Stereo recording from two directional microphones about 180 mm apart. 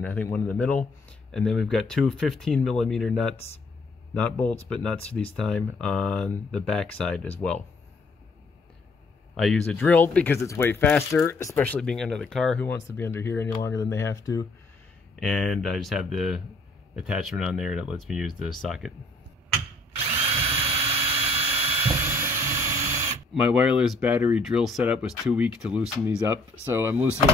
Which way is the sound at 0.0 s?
10° left (ahead or behind).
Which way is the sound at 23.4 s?
5° right (ahead or behind).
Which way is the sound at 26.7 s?
15° right (ahead or behind).